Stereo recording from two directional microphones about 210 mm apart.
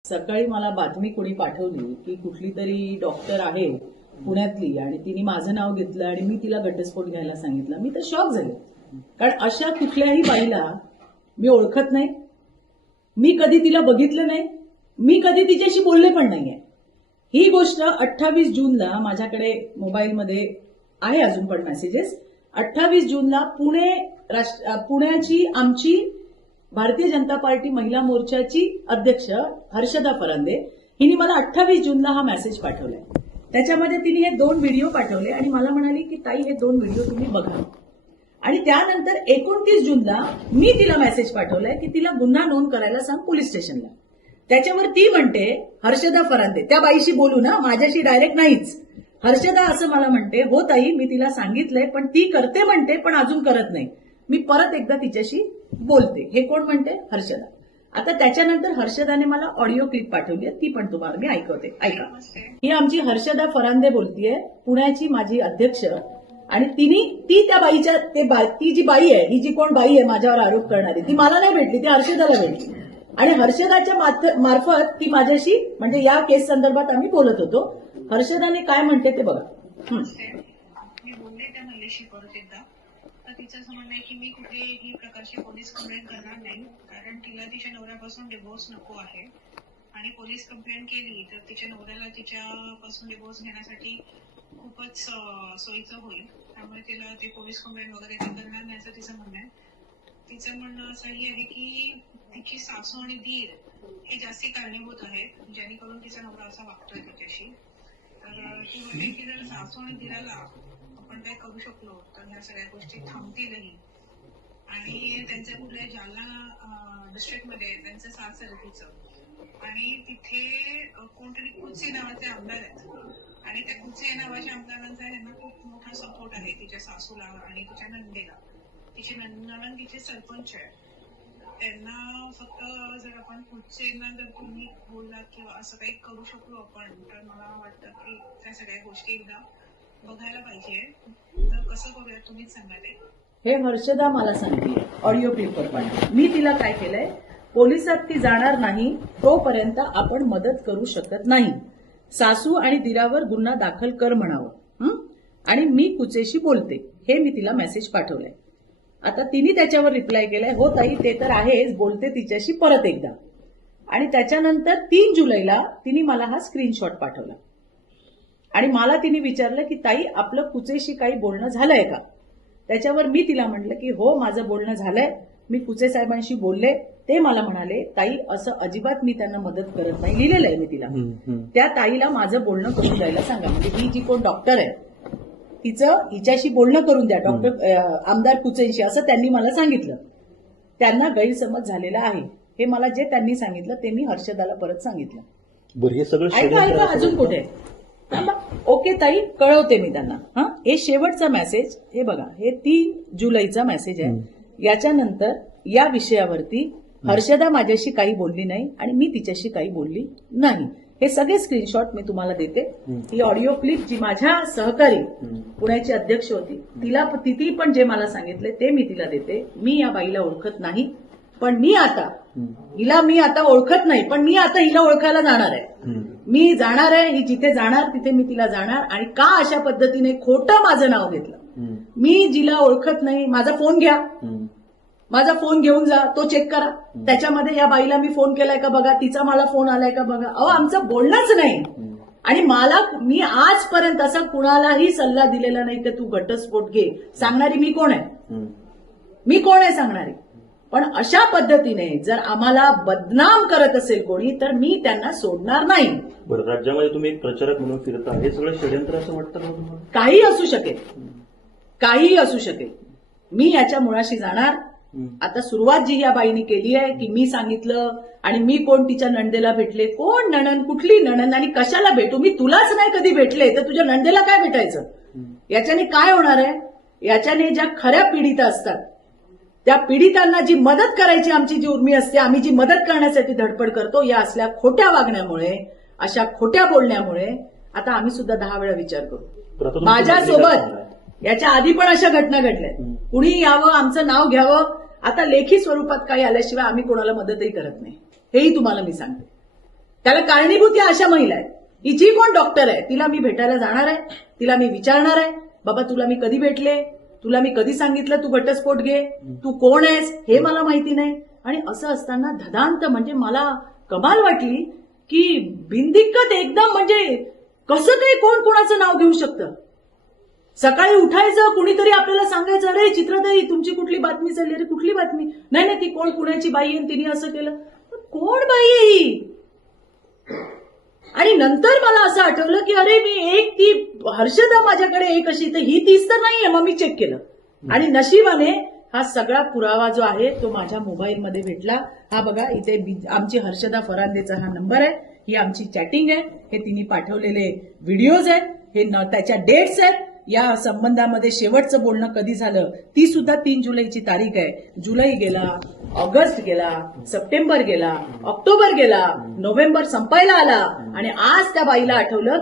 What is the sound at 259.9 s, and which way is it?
A woman's voice, centre (ahead or behind).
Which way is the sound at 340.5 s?
30° right (ahead or behind).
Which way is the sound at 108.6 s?
15° right (ahead or behind).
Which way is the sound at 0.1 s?
25° right (ahead or behind).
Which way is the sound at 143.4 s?
20° right (ahead or behind).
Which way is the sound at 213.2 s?
10° right (ahead or behind).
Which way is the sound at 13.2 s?
25° right (ahead or behind).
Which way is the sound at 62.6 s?
30° right (ahead or behind).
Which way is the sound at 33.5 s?
45° right (ahead or behind).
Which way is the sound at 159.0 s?
45° right (ahead or behind).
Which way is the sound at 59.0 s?
50° right (ahead or behind).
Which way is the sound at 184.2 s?
35° right (ahead or behind).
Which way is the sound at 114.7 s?
15° right (ahead or behind).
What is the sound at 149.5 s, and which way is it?
Speech, 25° right (ahead or behind).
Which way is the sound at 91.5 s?
15° right (ahead or behind).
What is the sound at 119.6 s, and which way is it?
A man's voice, 15° right (ahead or behind).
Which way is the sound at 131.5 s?
15° right (ahead or behind).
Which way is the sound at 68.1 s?
30° right (ahead or behind).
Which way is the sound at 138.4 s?
15° right (ahead or behind).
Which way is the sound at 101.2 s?
15° right (ahead or behind).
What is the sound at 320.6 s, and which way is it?
A woman's voice, centre (ahead or behind).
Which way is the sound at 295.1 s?
Centre (ahead or behind).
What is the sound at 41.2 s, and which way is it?
A woman's voice, 45° right (ahead or behind).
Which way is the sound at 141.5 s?
15° right (ahead or behind).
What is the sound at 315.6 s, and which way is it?
A woman's voice, centre (ahead or behind).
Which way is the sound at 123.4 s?
15° right (ahead or behind).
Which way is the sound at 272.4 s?
Centre (ahead or behind).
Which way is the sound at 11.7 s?
25° right (ahead or behind).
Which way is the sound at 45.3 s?
45° right (ahead or behind).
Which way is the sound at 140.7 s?
10° right (ahead or behind).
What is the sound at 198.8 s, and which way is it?
Speech, 25° right (ahead or behind).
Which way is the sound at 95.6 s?
15° right (ahead or behind).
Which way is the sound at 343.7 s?
60° right (ahead or behind).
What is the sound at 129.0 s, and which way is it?
A man's voice, 15° right (ahead or behind).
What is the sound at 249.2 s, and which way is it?
A woman's voice, 5° right (ahead or behind).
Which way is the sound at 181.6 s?
40° right (ahead or behind).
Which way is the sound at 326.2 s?
Centre (ahead or behind).